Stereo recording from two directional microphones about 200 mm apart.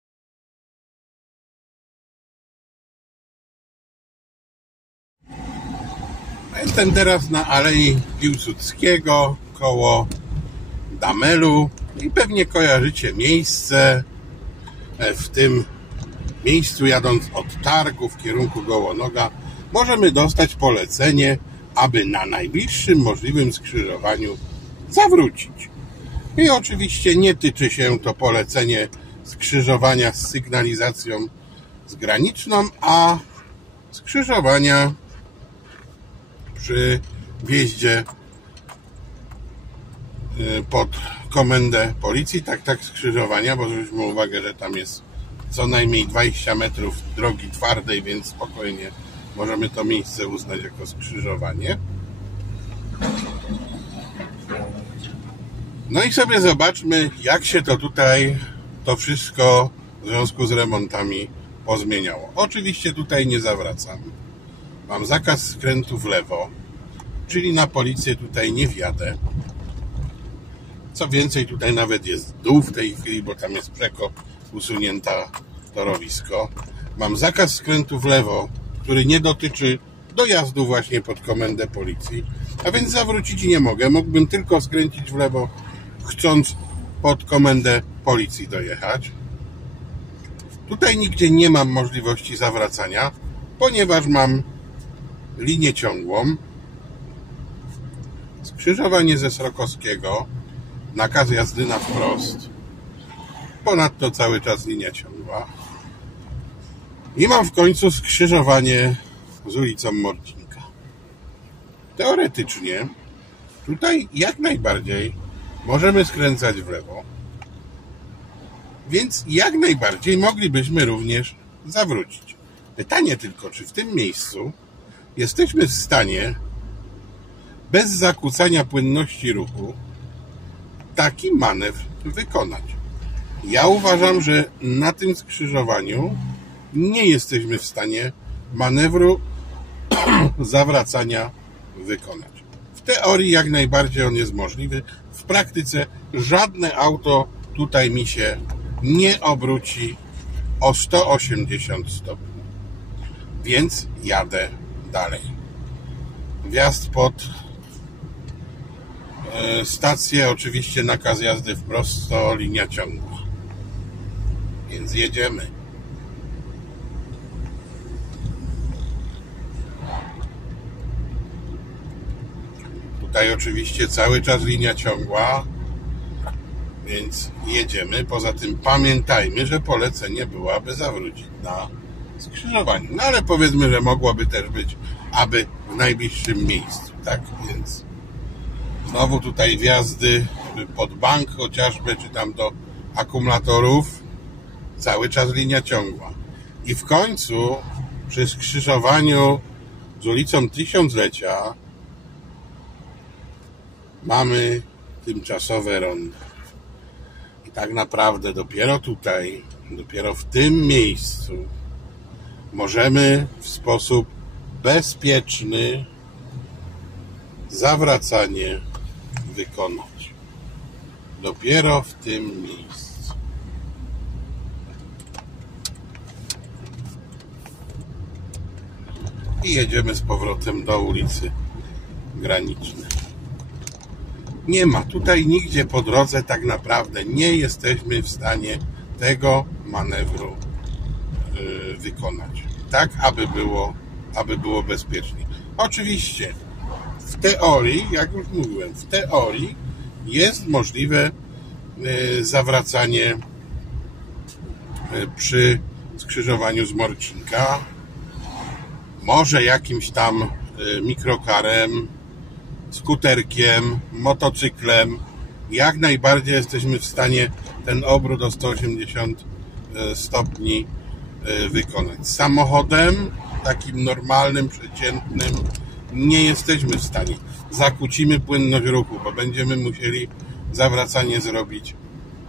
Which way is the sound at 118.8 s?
15° left (ahead or behind).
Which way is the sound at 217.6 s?
15° left (ahead or behind).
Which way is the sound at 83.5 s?
15° left (ahead or behind).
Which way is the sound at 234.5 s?
15° left (ahead or behind).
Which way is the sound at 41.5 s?
15° left (ahead or behind).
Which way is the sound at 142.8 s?
15° left (ahead or behind).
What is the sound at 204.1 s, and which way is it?
Speech, 15° left (ahead or behind).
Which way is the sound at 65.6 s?
15° left (ahead or behind).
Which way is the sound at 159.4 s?
15° left (ahead or behind).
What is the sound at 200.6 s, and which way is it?
Speech, 20° left (ahead or behind).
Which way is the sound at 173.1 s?
10° left (ahead or behind).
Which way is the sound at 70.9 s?
20° left (ahead or behind).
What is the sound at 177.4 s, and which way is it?
A man's voice, 15° left (ahead or behind).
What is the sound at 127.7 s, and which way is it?
Speech, 15° left (ahead or behind).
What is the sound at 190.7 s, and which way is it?
Speech, 20° left (ahead or behind).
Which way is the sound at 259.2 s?
10° left (ahead or behind).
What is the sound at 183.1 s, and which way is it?
A man's voice, 10° left (ahead or behind).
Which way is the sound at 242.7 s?
10° left (ahead or behind).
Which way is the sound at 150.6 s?
15° left (ahead or behind).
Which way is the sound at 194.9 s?
15° left (ahead or behind).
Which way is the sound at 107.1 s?
15° left (ahead or behind).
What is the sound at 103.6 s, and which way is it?
Speech, 15° left (ahead or behind).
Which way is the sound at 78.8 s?
20° left (ahead or behind).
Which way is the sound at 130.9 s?
15° left (ahead or behind).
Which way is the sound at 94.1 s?
15° left (ahead or behind).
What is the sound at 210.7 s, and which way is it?
Speech, 15° left (ahead or behind).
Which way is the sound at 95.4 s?
15° left (ahead or behind).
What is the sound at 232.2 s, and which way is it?
A man's voice, 15° left (ahead or behind).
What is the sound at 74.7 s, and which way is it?
A man's voice, 15° left (ahead or behind).